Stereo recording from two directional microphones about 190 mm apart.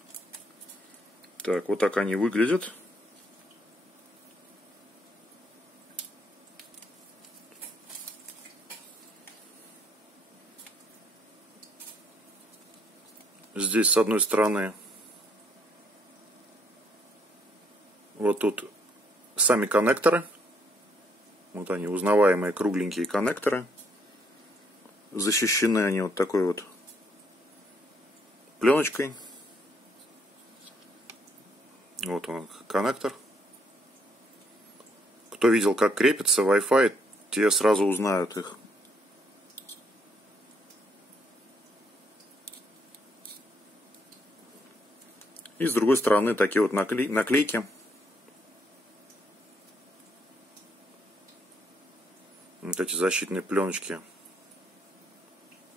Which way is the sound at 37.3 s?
5° right (ahead or behind).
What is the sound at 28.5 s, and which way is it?
Speech, 5° left (ahead or behind).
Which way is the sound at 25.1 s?
15° left (ahead or behind).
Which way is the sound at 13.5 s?
5° right (ahead or behind).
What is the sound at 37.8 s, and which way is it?
Speech, 15° left (ahead or behind).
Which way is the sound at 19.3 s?
5° right (ahead or behind).